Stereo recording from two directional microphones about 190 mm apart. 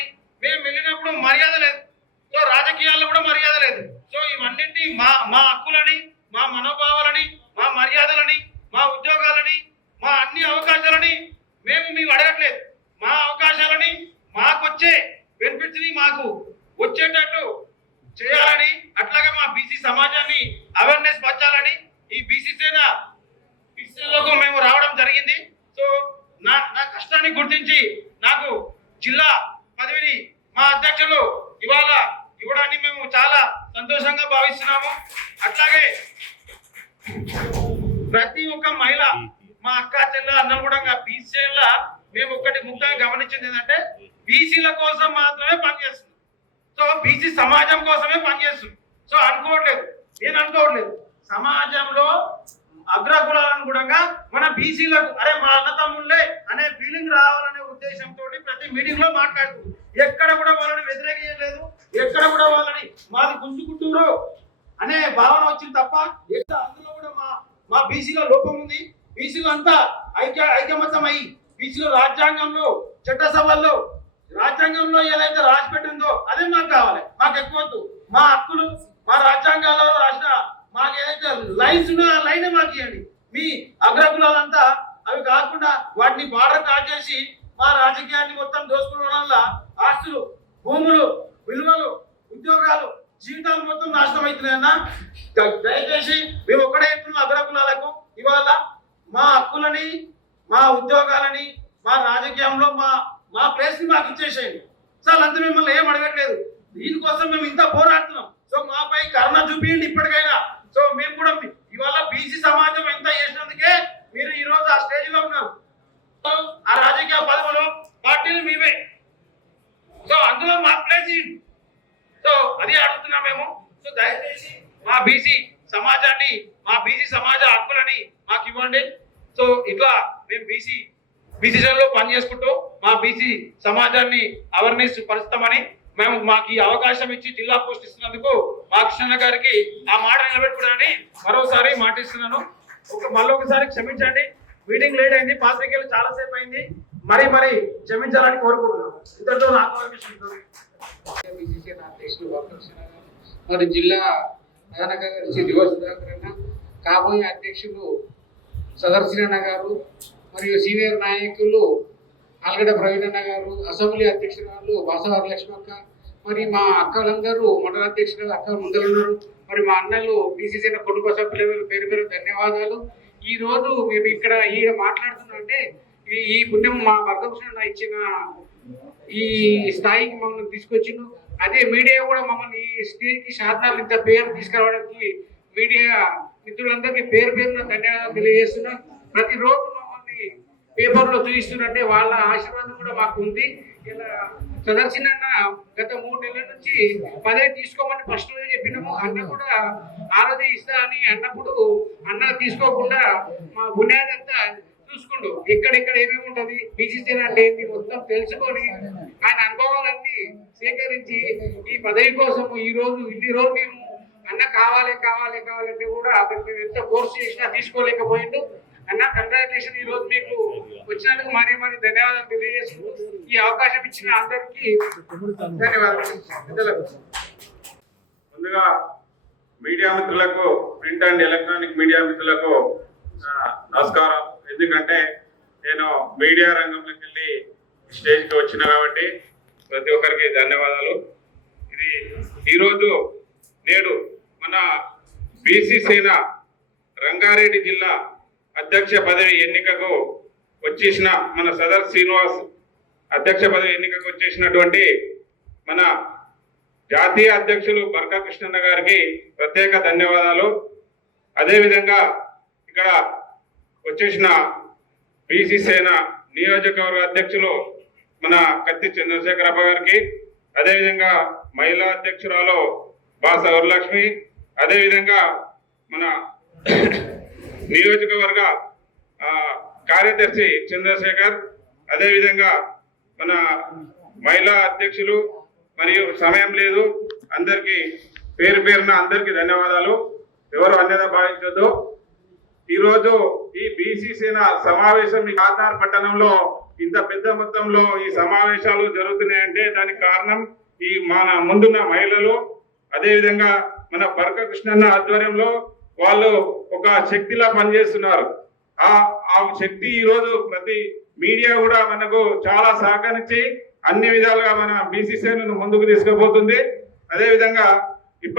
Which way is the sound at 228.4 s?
90° right.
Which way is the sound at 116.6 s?
90° right.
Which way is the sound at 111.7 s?
90° right.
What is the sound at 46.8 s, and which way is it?
A man's voice, 90° right.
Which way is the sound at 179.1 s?
70° right (ahead or behind).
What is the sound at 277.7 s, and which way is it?
A man's voice, 75° right (ahead or behind).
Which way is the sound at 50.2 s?
70° right (ahead or behind).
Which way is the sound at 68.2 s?
75° right (ahead or behind).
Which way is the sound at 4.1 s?
75° right (ahead or behind).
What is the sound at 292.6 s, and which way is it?
A man's voice, 90° right.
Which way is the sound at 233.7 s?
90° right.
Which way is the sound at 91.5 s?
75° right (ahead or behind).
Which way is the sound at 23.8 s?
75° right (ahead or behind).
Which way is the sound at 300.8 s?
75° right (ahead or behind).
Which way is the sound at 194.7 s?
75° right (ahead or behind).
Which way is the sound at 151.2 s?
55° right (ahead or behind).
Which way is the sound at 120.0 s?
70° right (ahead or behind).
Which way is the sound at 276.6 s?
70° right (ahead or behind).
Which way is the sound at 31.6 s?
80° right.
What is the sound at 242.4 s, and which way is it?
A man's voice, 70° right (ahead or behind).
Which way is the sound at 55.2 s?
90° right.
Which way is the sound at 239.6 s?
70° right (ahead or behind).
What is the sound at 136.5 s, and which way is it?
A man's voice, 70° right (ahead or behind).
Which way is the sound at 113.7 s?
90° right.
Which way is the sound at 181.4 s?
70° right (ahead or behind).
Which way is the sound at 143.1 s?
90° right.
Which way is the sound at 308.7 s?
80° right.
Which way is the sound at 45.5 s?
90° right.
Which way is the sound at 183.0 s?
70° right (ahead or behind).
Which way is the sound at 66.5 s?
75° right (ahead or behind).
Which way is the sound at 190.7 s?
85° right.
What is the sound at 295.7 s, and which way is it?
A man's voice, 90° right.